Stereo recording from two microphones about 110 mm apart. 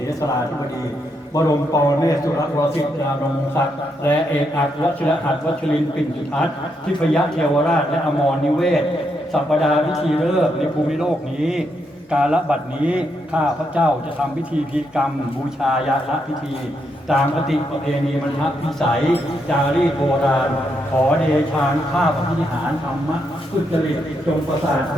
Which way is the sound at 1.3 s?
35° left (ahead or behind).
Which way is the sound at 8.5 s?
Centre (ahead or behind).